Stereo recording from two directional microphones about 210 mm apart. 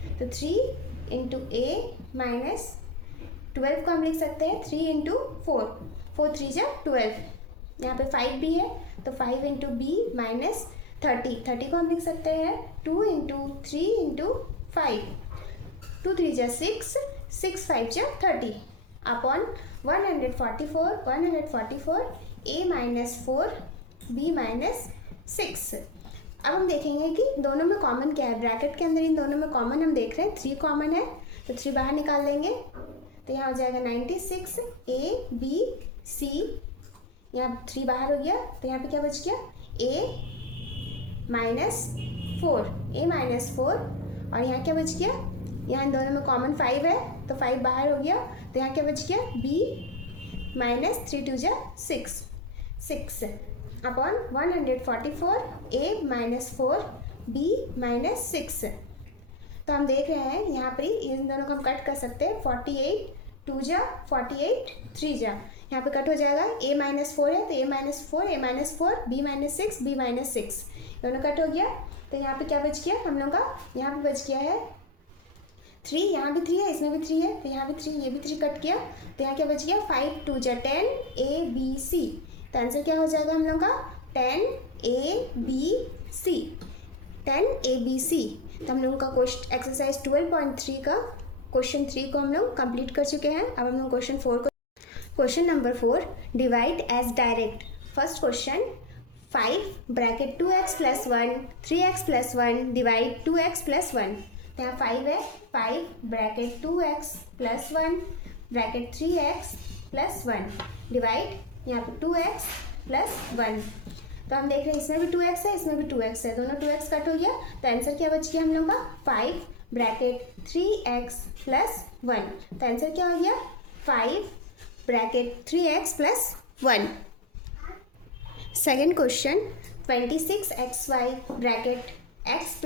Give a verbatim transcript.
तो three into ए minus twelve को हम लिख सकते हैं three into four, four three जा ट्वेल्व, यहाँ पे फाइव भी है तो five into B minus thirty, thirty को हम लिख सकते हैं two into three into five, to three जा सिक्स, सिक्स फाइव जा thirty upon one hundred forty four, one hundred forty four ए minus four B minus six. अब हम देखेंगे कि दोनों में कॉमन क्या है। ब्रैकेट के अंदर इन दोनों में कॉमन हम देख रहे हैं थ्री कॉमन है, तो थ्री बाहर निकाल लेंगे तो यहाँ हो जाएगा ninety six A B C, यहाँ थ्री बाहर हो गया तो यहाँ पे क्या बच गया ए माइनस फोर, ए माइनस फोर, और यहाँ क्या बच गया, यहाँ इन दोनों में कॉमन फाइव है तो फाइव बाहर हो गया तो यहाँ क्या बच गया बी माइनस थ्री टू जा six, six upon one hundred forty four ए minus four B minus six. तो हम देख रहे हैं यहाँ पर इन दोनों को हम कट कर सकते हैं, फोर्टी एट टू जा फोर्टी एट थ्री जा, यहाँ पे कट हो जाएगा a माइनस फोर है तो a minus four, a minus four, b minus six, b minus six, दोनों कट हो गया तो यहाँ पे क्या बच गया हम लोग का, यहाँ पे बच गया है थ्री, यहाँ भी थ्री है इसमें भी थ्री है तो यहाँ भी थ्री, ये भी थ्री कट किया तो यहाँ क्या बच गया फाइव टू जा टेन ए बी सी, तो आंसर क्या हो जाएगा हम लोग का ten A B C, ten A B C. तो हम लोग का question exercise twelve point three का क्वेश्चन थ्री को हम लोग कंप्लीट कर चुके हैं। अब हम लोग क्वेश्चन फोर को, question number four divide as direct. First question five bracket to x plus one, three x plus one divide two x plus one, तो यहाँ फाइव है, five bracket to x plus one bracket three x plus one divide यहाँ पे to x plus one, तो हम देख रहे हैं इसमें भी टू एक्स है इसमें भी टू एक्स है, दोनों टू एक्स कट हो गया तो आंसर क्या बच गया हम लोग का five bracket three x plus one, तो आंसर क्या हो गया five bracket three x plus one. Second question twenty six x Y bracket x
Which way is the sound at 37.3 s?
55° left (ahead or behind).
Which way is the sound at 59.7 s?
55° left (ahead or behind).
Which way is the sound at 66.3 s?
55° left (ahead or behind).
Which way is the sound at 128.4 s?
35° left (ahead or behind).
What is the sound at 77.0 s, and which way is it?
A woman's voice, 55° left (ahead or behind).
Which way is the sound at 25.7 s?
55° left (ahead or behind).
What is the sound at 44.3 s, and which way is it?
A woman's voice, 55° left (ahead or behind).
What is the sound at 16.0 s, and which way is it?
A woman's voice, 55° left (ahead or behind).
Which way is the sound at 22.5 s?
55° left (ahead or behind).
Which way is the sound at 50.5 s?
55° left (ahead or behind).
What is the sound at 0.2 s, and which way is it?
A woman's voice, 55° left (ahead or behind).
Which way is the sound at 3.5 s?
55° left (ahead or behind).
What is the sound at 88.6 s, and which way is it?
A woman's voice, 50° left (ahead or behind).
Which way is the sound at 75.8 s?
55° left (ahead or behind).